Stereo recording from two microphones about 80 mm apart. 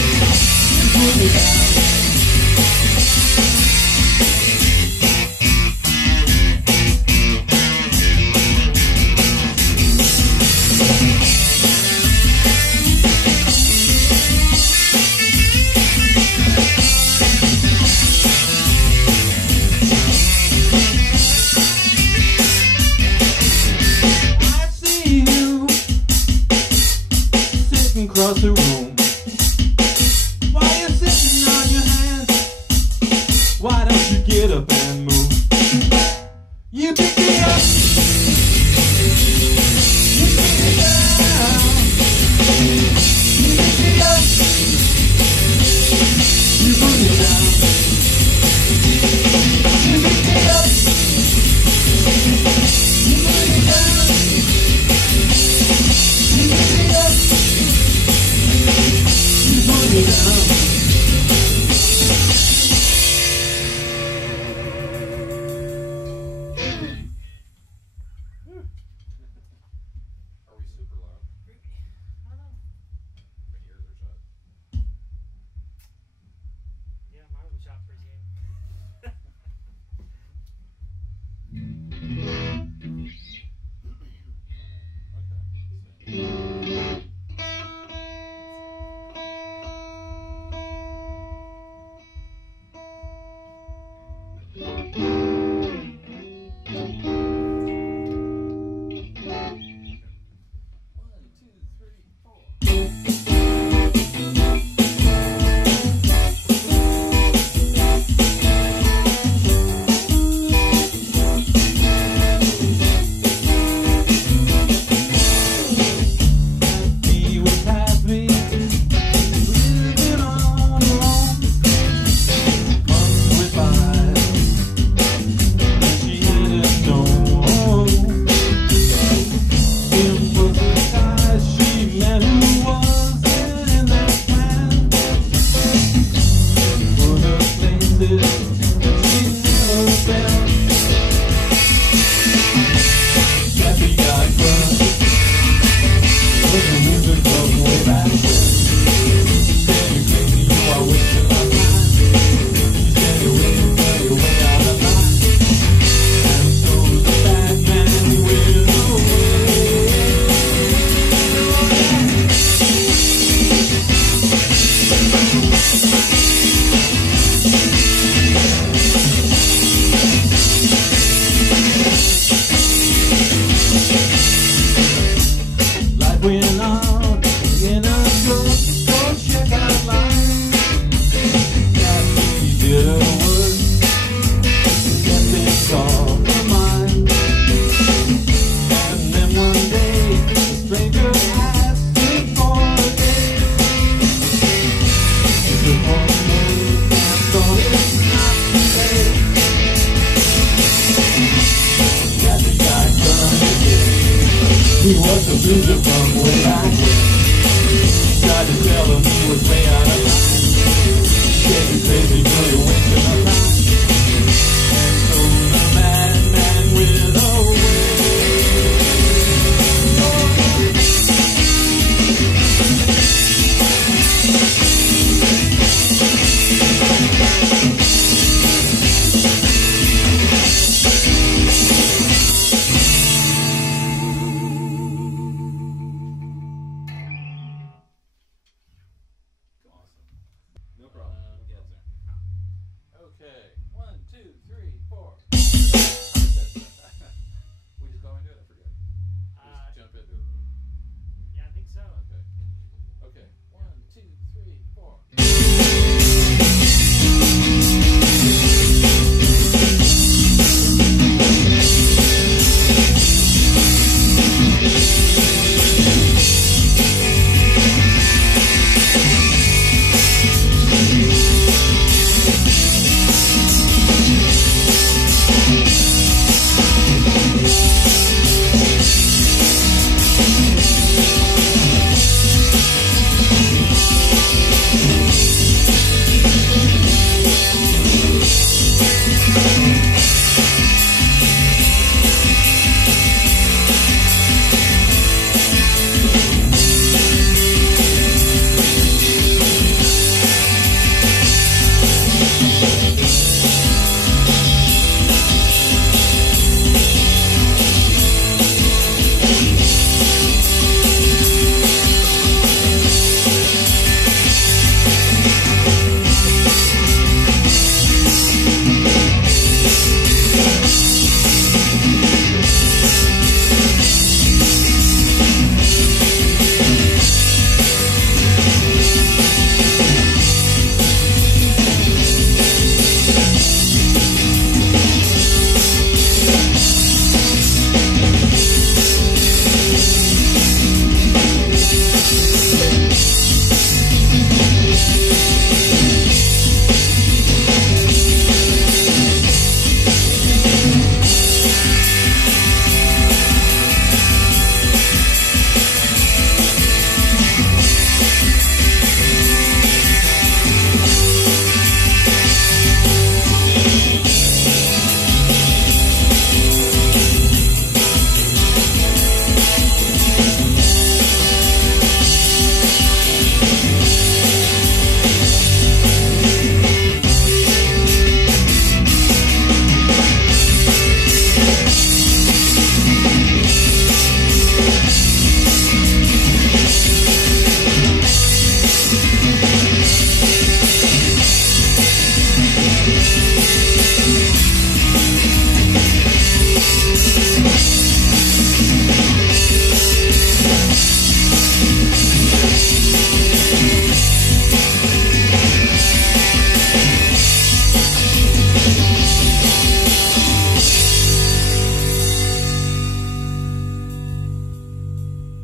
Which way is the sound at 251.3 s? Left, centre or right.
Centre.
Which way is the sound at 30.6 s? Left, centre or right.
Left.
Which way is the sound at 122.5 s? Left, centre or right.
Left.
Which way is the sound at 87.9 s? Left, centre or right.
Right.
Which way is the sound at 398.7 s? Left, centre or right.
Left.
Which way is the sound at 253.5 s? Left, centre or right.
Left.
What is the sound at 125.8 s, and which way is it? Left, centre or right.
Music, left.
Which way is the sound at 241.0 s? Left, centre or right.
Left.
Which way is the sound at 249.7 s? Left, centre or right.
Left.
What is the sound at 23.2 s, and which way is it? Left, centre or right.
Music, left.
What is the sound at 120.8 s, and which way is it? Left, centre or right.
Music, left.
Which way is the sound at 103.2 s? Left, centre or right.
Left.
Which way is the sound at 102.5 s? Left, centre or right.
Left.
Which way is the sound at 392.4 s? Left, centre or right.
Left.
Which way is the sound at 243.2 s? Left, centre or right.
Left.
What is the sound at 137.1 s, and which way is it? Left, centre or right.
Music, left.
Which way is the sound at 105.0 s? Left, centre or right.
Left.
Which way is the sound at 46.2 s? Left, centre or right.
Left.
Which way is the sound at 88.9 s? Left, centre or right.
Left.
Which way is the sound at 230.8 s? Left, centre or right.
Left.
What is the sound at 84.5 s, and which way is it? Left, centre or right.
Music, left.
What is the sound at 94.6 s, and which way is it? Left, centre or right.
Music, left.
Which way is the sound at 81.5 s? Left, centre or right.
Left.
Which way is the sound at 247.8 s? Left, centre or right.
Left.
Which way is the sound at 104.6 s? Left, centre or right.
Left.